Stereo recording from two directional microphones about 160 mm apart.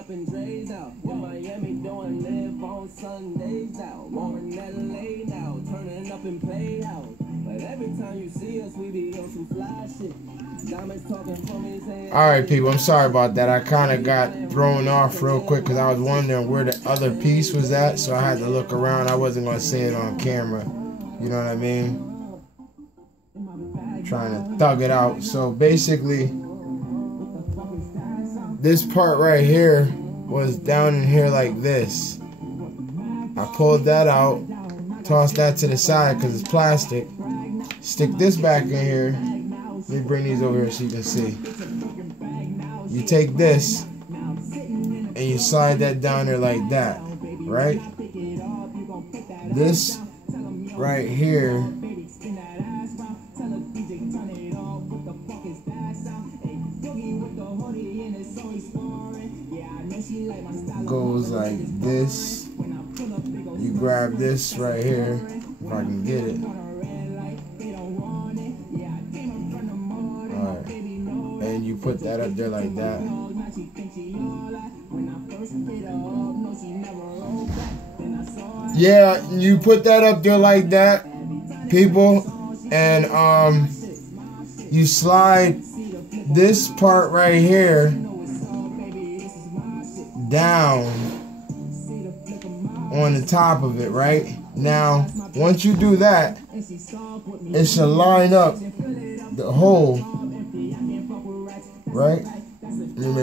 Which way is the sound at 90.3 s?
45° left (ahead or behind).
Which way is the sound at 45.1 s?
45° left (ahead or behind).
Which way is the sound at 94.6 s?
40° left (ahead or behind).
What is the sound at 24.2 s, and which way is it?
Speech, 40° left (ahead or behind).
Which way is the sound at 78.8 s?
65° left (ahead or behind).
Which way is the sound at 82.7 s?
60° left (ahead or behind).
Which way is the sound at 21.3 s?
40° left (ahead or behind).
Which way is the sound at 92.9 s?
40° left (ahead or behind).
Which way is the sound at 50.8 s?
35° left (ahead or behind).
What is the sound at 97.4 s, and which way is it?
Speech, 30° left (ahead or behind).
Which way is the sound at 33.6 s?
50° left (ahead or behind).